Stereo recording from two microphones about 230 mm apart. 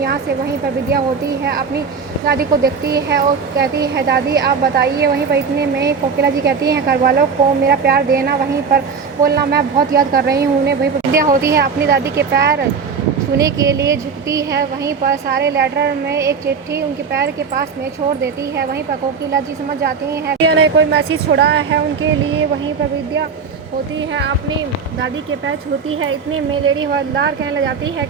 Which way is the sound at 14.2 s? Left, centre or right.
Centre.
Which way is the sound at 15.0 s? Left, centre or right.
Right.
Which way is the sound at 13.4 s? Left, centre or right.
Centre.